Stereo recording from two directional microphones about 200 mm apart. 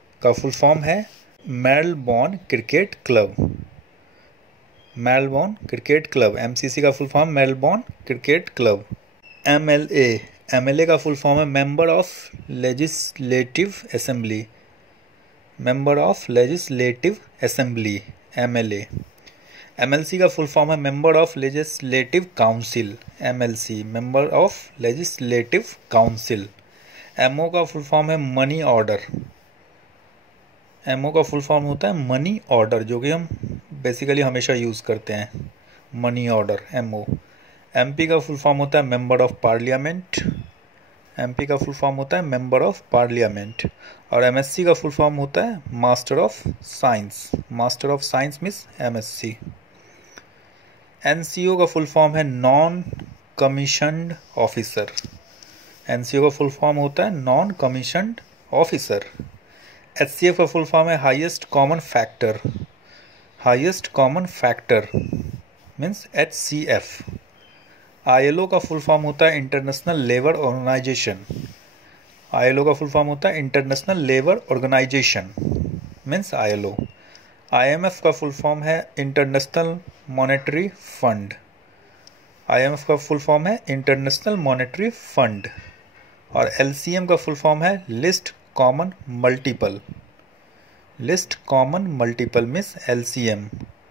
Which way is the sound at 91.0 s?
60° right (ahead or behind).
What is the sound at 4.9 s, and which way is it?
Speech, 55° right (ahead or behind).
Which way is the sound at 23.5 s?
55° right (ahead or behind).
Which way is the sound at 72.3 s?
55° right (ahead or behind).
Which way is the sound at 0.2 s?
55° right (ahead or behind).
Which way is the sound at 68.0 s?
55° right (ahead or behind).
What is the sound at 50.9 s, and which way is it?
Speech, 65° right (ahead or behind).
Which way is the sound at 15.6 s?
55° right (ahead or behind).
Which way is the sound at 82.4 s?
55° right (ahead or behind).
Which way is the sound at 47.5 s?
60° right (ahead or behind).